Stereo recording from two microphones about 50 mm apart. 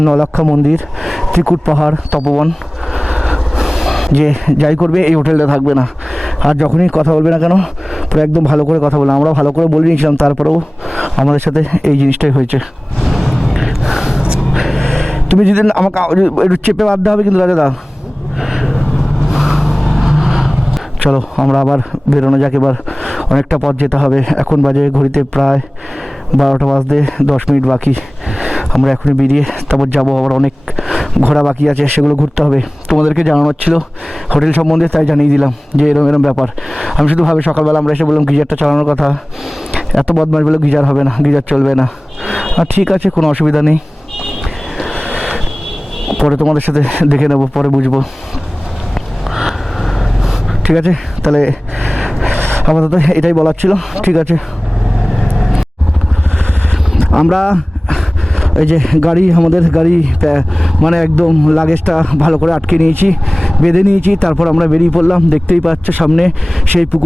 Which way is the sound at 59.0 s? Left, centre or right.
Centre.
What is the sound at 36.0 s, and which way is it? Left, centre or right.
Speech, centre.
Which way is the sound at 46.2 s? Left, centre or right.
Centre.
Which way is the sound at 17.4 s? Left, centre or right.
Centre.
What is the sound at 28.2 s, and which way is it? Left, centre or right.
Speech, centre.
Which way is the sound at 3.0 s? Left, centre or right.
Centre.